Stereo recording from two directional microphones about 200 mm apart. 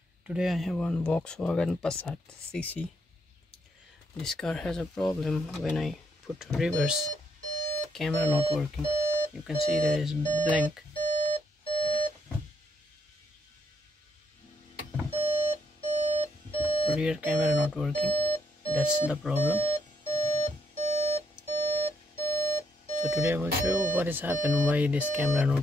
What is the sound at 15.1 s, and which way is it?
Beep, 30° right (ahead or behind).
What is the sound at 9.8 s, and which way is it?
Speech, centre (ahead or behind).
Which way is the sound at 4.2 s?
5° left (ahead or behind).